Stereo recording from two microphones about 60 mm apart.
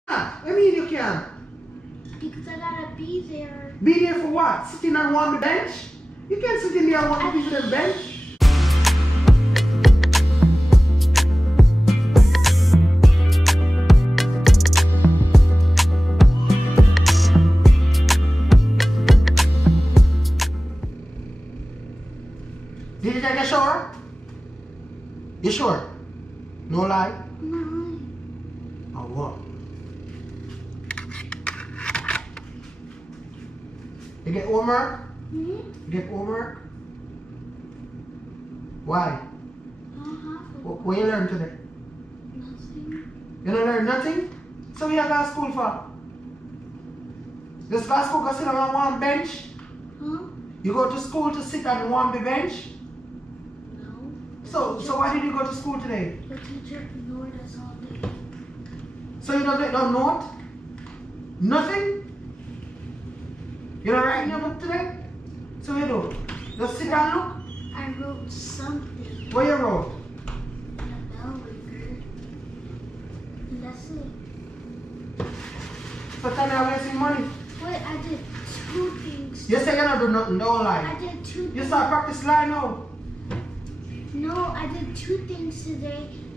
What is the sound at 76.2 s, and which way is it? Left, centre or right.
A woman's voice, centre.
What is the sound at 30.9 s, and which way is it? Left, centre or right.
Scratch, centre.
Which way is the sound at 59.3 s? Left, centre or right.
Centre.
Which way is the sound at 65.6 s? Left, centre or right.
Centre.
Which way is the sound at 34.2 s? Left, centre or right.
Centre.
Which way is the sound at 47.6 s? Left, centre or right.
Centre.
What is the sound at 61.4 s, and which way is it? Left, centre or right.
A man's voice, centre.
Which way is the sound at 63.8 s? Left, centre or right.
Centre.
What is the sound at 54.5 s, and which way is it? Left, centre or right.
A man's voice, centre.